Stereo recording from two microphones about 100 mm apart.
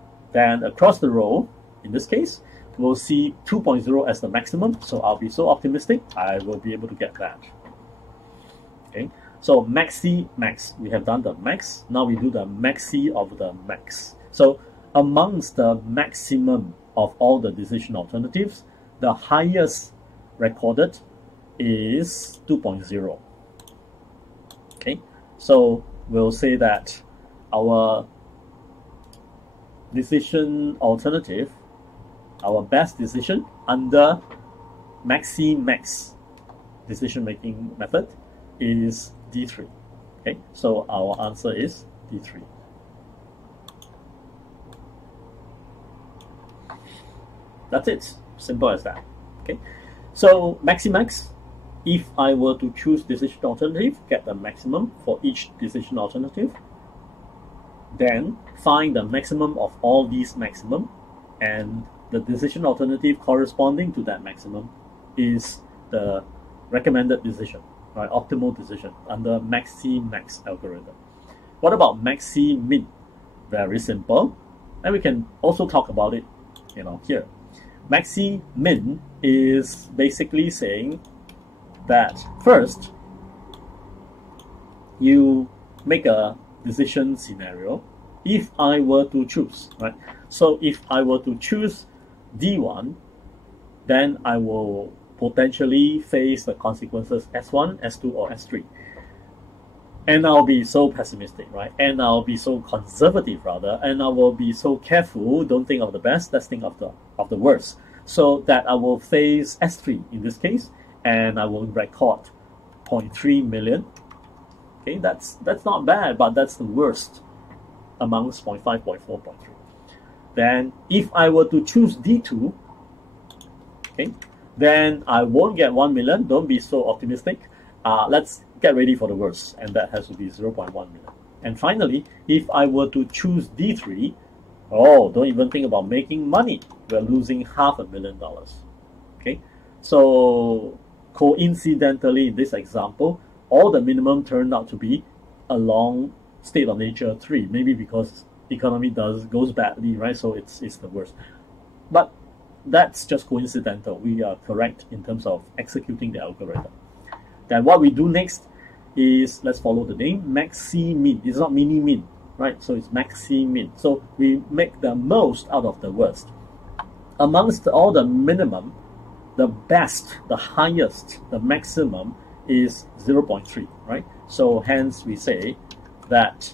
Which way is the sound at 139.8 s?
30° right (ahead or behind).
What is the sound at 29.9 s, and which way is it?
Speech, 30° right (ahead or behind).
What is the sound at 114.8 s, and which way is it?
Speech, 30° right (ahead or behind).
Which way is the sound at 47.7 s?
30° right (ahead or behind).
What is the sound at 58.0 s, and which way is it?
Speech, 30° right (ahead or behind).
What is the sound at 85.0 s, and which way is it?
Speech, 30° right (ahead or behind).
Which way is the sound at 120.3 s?
25° right (ahead or behind).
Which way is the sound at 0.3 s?
30° right (ahead or behind).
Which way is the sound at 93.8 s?
30° right (ahead or behind).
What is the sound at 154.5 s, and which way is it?
A man's voice, 30° right (ahead or behind).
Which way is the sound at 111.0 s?
30° right (ahead or behind).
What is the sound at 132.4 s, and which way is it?
Speech, 30° right (ahead or behind).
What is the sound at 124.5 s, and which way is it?
A man's voice, 30° right (ahead or behind).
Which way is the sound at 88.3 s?
30° right (ahead or behind).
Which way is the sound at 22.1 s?
30° right (ahead or behind).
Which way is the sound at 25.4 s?
30° right (ahead or behind).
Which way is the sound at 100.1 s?
30° right (ahead or behind).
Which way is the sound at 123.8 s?
35° right (ahead or behind).